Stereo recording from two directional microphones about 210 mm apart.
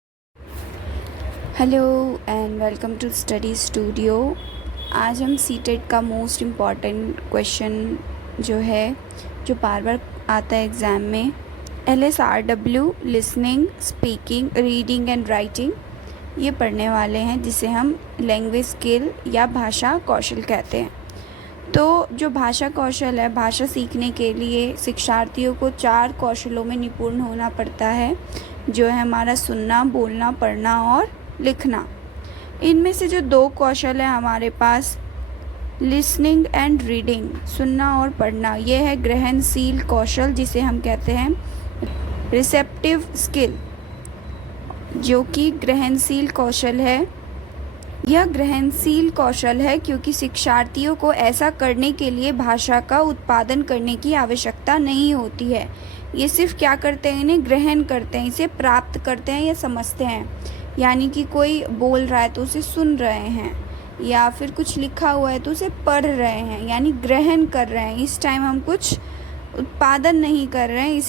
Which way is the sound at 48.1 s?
45° right (ahead or behind).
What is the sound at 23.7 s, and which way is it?
A woman's voice, 40° right (ahead or behind).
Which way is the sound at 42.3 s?
40° right (ahead or behind).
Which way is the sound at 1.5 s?
45° right (ahead or behind).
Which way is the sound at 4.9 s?
35° right (ahead or behind).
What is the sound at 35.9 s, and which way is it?
A woman's voice, 45° right (ahead or behind).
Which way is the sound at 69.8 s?
40° right (ahead or behind).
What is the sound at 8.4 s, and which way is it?
A woman's voice, 40° right (ahead or behind).